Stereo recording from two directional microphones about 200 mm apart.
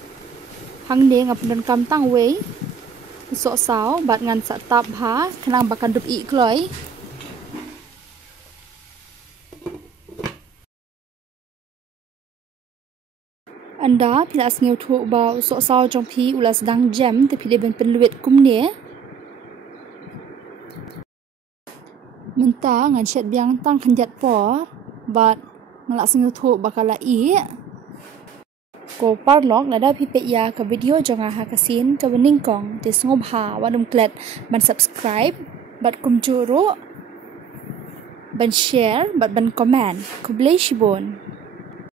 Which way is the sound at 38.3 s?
25° right (ahead or behind).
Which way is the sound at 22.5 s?
40° right (ahead or behind).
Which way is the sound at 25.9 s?
30° right (ahead or behind).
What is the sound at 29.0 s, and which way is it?
A woman's voice, 25° right (ahead or behind).